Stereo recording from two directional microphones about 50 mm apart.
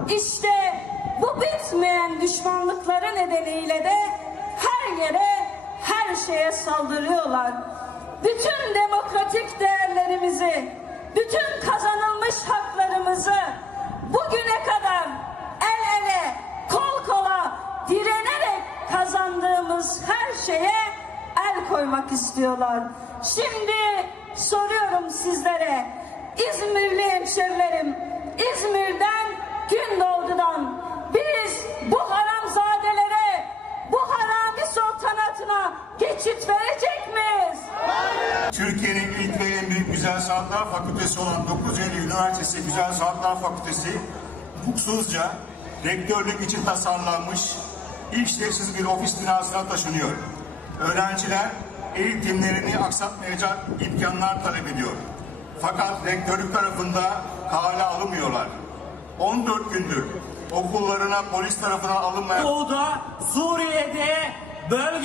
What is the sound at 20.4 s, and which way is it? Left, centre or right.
A woman's voice, left.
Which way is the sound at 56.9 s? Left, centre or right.
Right.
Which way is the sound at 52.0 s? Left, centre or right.
Right.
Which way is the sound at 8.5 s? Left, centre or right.
Right.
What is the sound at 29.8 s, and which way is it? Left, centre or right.
Speech, right.